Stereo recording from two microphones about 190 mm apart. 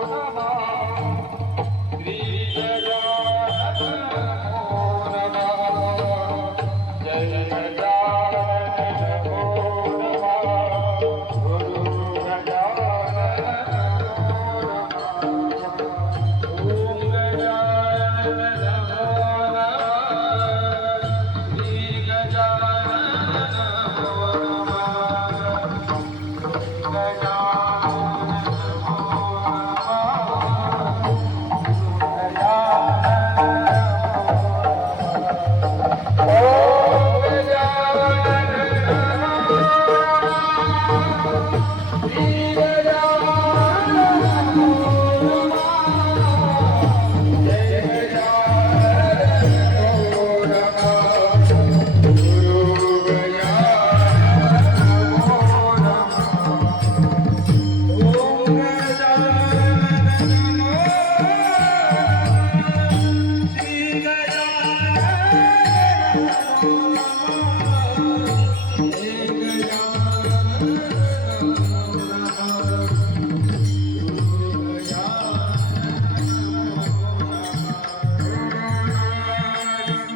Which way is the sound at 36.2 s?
10° right (ahead or behind).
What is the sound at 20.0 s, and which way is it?
Music, 30° right (ahead or behind).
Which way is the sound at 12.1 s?
30° right (ahead or behind).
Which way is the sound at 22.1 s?
30° right (ahead or behind).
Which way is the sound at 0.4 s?
30° right (ahead or behind).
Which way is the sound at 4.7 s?
30° right (ahead or behind).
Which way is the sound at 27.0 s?
20° right (ahead or behind).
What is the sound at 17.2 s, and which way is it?
Music, 30° right (ahead or behind).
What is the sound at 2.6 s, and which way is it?
Music, 35° right (ahead or behind).